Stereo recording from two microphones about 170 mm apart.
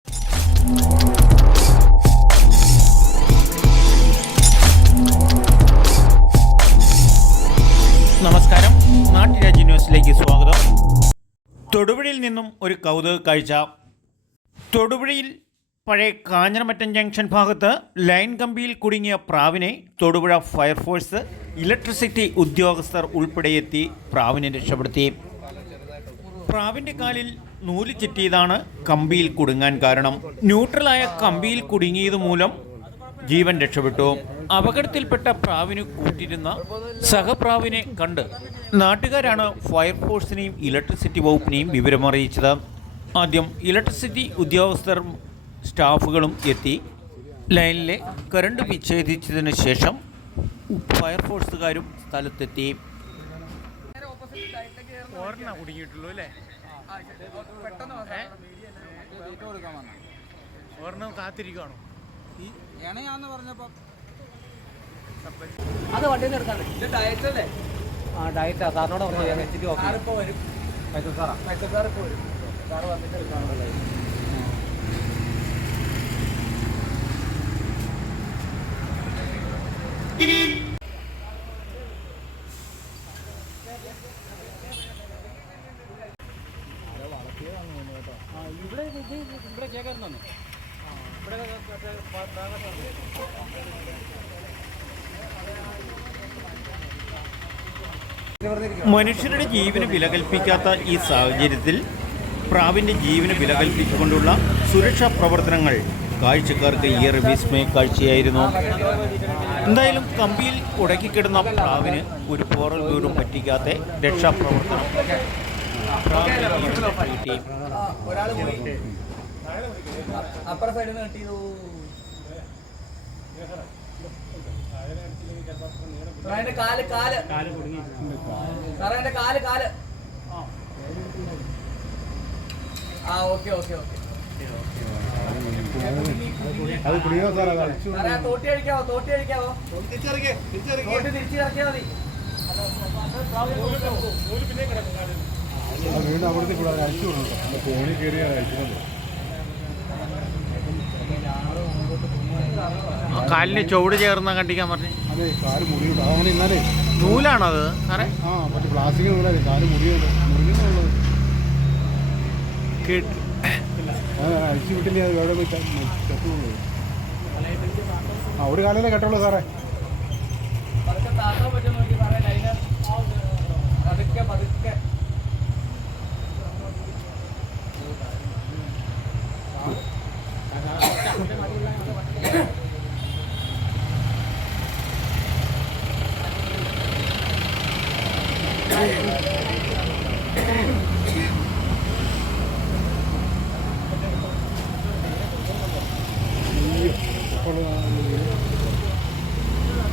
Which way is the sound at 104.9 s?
55° left (ahead or behind).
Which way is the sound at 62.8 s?
30° right (ahead or behind).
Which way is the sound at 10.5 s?
Centre (ahead or behind).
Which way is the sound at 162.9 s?
Centre (ahead or behind).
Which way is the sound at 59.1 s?
25° right (ahead or behind).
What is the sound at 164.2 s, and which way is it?
Speech, 40° right (ahead or behind).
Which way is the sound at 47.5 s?
60° left (ahead or behind).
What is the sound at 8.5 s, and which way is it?
Music, 55° left (ahead or behind).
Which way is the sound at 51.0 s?
50° left (ahead or behind).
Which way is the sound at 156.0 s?
45° right (ahead or behind).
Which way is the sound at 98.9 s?
50° left (ahead or behind).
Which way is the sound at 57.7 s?
5° right (ahead or behind).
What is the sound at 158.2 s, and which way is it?
Speech, 50° right (ahead or behind).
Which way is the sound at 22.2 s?
45° left (ahead or behind).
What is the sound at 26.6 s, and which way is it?
Speech, 50° left (ahead or behind).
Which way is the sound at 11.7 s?
55° left (ahead or behind).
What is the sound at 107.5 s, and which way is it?
Speech, 35° left (ahead or behind).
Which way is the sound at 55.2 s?
5° right (ahead or behind).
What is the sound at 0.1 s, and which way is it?
Music, centre (ahead or behind).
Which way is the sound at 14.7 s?
50° left (ahead or behind).